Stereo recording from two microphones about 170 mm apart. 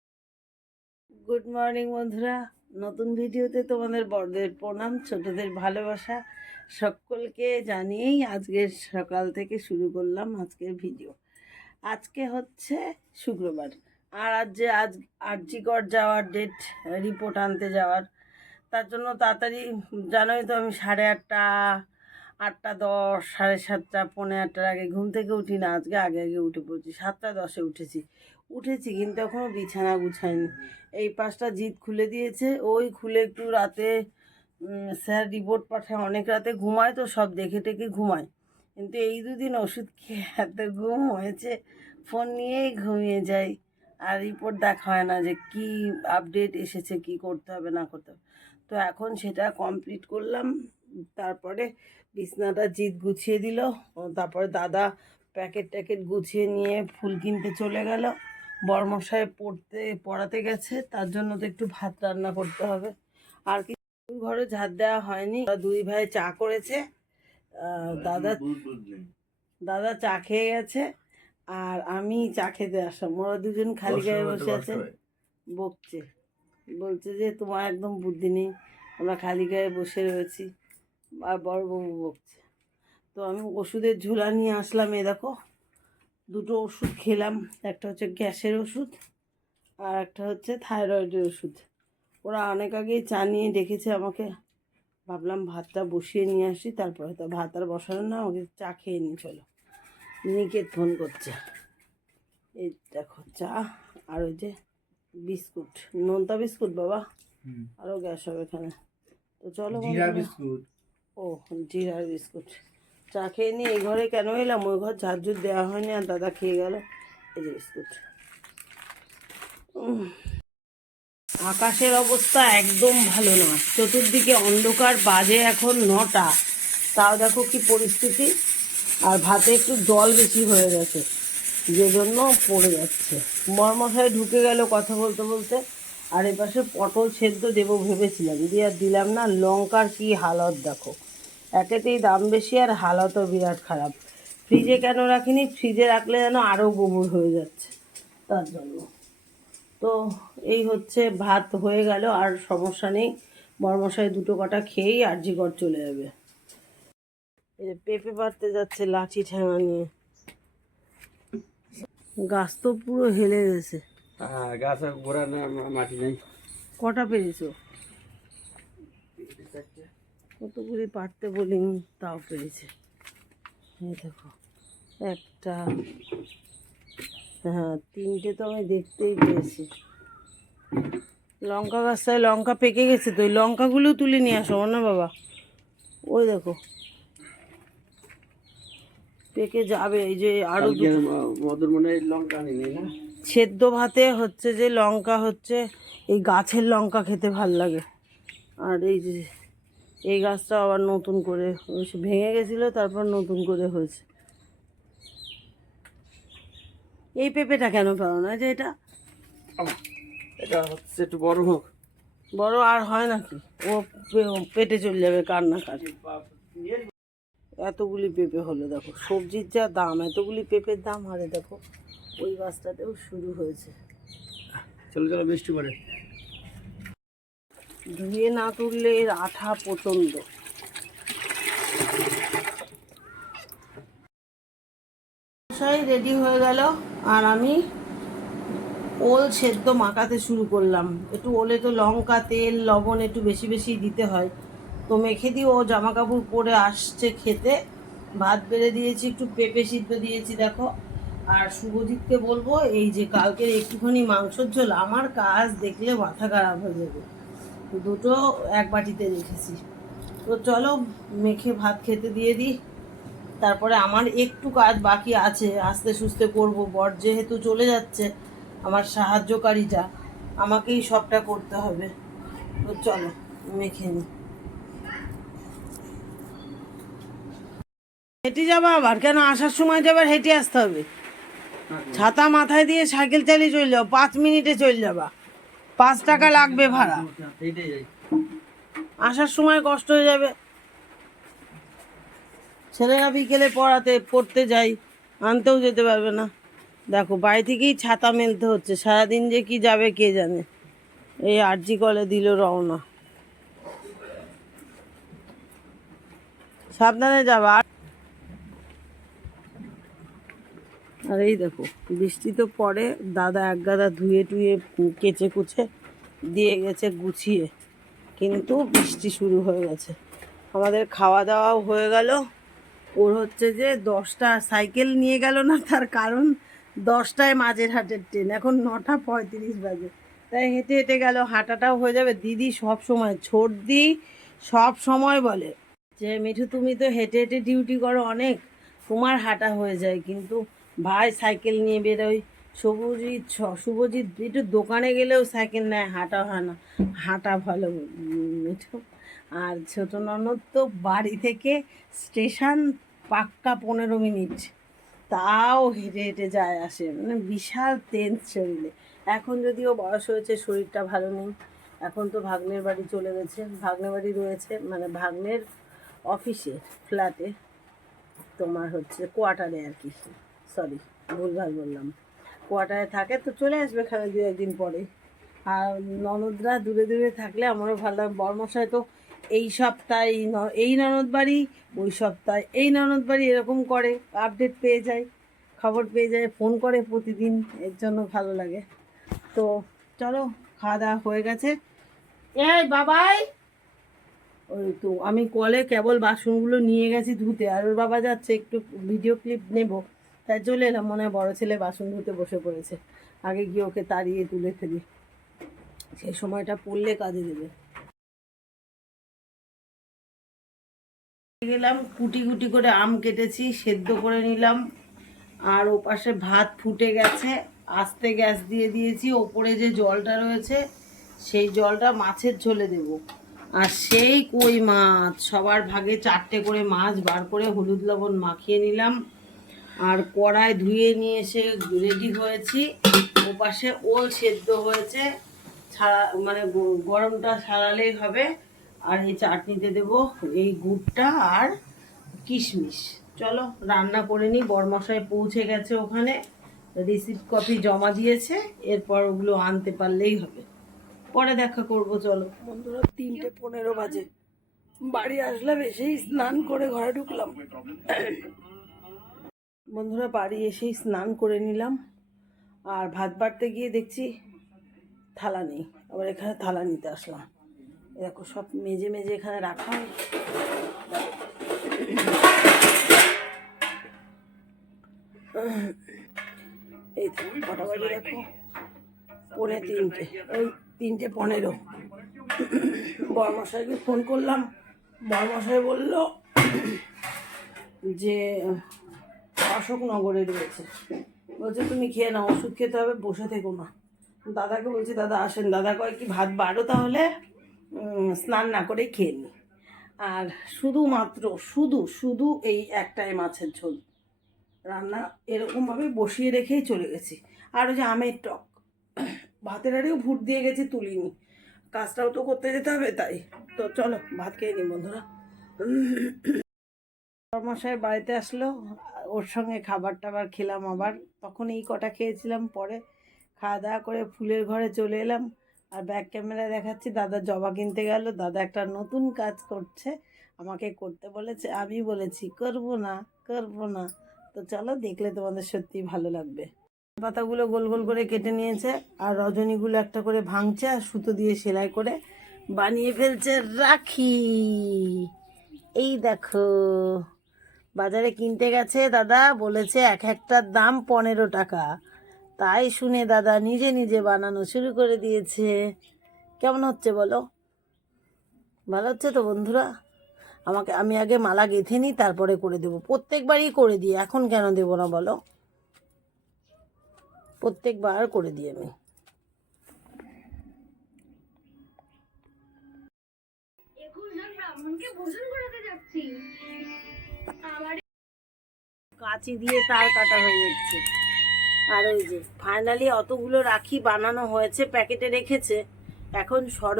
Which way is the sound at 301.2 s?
5° left (ahead or behind).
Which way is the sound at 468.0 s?
10° right (ahead or behind).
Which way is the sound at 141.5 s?
5° right (ahead or behind).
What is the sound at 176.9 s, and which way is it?
Bird, centre (ahead or behind).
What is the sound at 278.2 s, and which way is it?
Speech, centre (ahead or behind).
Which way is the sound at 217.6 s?
5° right (ahead or behind).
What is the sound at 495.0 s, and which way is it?
Speech, 10° right (ahead or behind).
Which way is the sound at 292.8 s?
20° right (ahead or behind).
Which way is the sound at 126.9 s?
5° right (ahead or behind).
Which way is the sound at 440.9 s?
75° left (ahead or behind).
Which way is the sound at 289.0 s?
5° right (ahead or behind).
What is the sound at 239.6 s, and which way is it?
Speech, 20° right (ahead or behind).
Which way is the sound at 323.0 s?
10° right (ahead or behind).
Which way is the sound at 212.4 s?
Centre (ahead or behind).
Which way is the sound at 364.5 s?
10° right (ahead or behind).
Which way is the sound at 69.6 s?
5° right (ahead or behind).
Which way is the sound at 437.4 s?
80° left.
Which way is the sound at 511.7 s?
5° left (ahead or behind).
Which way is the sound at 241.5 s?
20° right (ahead or behind).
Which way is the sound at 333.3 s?
10° left (ahead or behind).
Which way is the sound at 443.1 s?
70° left (ahead or behind).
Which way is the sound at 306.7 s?
10° left (ahead or behind).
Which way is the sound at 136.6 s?
10° right (ahead or behind).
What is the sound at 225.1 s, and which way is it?
Speech, 80° left.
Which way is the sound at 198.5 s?
10° right (ahead or behind).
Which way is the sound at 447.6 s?
90° left.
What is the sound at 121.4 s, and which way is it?
Speech, centre (ahead or behind).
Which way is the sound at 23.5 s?
10° right (ahead or behind).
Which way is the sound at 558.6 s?
25° right (ahead or behind).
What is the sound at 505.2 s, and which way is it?
Speech, 15° right (ahead or behind).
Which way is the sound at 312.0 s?
10° right (ahead or behind).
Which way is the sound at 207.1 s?
10° right (ahead or behind).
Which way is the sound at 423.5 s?
90° left.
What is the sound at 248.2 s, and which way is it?
Speech, 20° right (ahead or behind).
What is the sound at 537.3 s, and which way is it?
Speech, 15° right (ahead or behind).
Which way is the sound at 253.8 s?
35° right (ahead or behind).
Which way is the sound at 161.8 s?
5° left (ahead or behind).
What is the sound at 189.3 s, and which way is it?
Speech, 10° right (ahead or behind).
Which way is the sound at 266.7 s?
25° right (ahead or behind).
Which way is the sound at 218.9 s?
10° left (ahead or behind).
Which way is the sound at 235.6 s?
20° right (ahead or behind).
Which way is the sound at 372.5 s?
10° right (ahead or behind).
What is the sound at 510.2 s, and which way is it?
A woman's voice, 25° right (ahead or behind).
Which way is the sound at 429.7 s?
60° left (ahead or behind).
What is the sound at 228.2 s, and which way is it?
Speech, centre (ahead or behind).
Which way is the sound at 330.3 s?
Centre (ahead or behind).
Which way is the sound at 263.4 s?
30° right (ahead or behind).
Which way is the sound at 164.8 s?
50° left (ahead or behind).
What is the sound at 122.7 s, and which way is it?
Speech, 10° left (ahead or behind).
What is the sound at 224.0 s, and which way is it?
Bird, 35° left (ahead or behind).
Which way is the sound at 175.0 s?
5° right (ahead or behind).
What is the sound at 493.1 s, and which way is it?
Speech, 5° right (ahead or behind).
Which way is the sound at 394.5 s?
Centre (ahead or behind).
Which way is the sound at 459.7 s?
5° right (ahead or behind).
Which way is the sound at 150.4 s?
15° right (ahead or behind).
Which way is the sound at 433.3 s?
75° left (ahead or behind).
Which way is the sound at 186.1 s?
20° right (ahead or behind).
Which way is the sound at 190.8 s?
40° right (ahead or behind).